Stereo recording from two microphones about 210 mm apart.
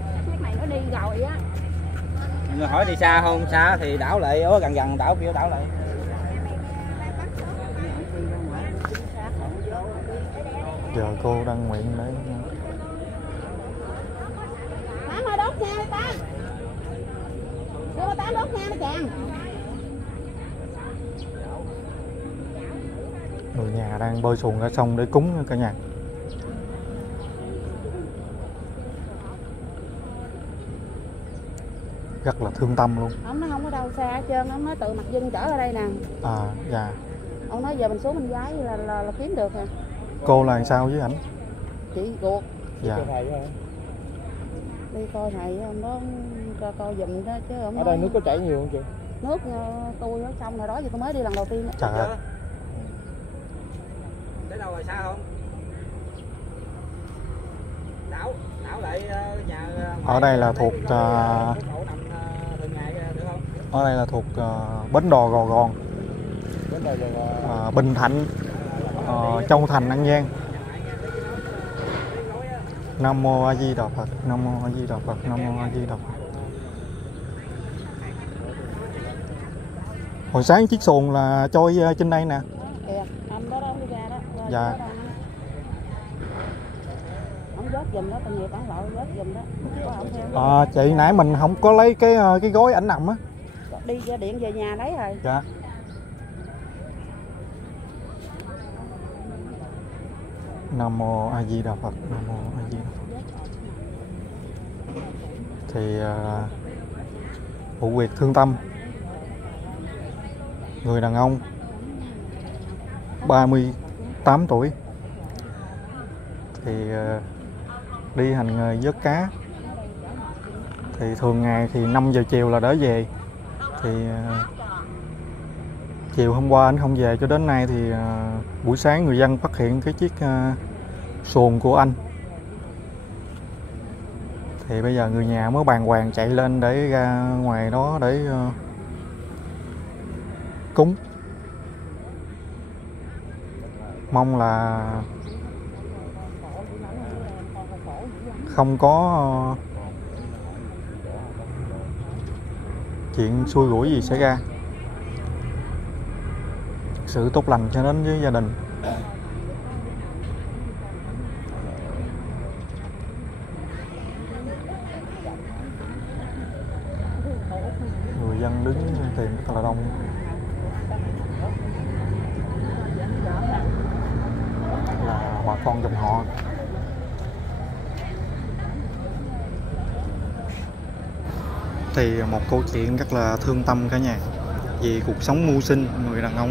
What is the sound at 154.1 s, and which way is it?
Mantra, 10° right (ahead or behind).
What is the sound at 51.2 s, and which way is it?
Speech, 15° left (ahead or behind).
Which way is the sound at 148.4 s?
10° left (ahead or behind).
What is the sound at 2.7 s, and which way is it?
Speech, centre (ahead or behind).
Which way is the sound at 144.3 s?
10° right (ahead or behind).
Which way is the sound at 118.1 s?
10° left (ahead or behind).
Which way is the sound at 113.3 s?
15° left (ahead or behind).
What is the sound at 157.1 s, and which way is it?
Speech, 10° left (ahead or behind).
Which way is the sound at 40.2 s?
10° left (ahead or behind).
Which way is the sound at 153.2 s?
5° left (ahead or behind).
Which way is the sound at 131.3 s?
10° left (ahead or behind).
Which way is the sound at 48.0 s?
50° left (ahead or behind).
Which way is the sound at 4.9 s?
45° left (ahead or behind).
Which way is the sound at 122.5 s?
10° right (ahead or behind).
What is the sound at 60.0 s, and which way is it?
Speech, 15° left (ahead or behind).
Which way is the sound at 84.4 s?
15° left (ahead or behind).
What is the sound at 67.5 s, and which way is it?
Speech, 10° left (ahead or behind).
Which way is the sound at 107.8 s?
10° left (ahead or behind).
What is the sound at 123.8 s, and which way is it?
Speech, 45° left (ahead or behind).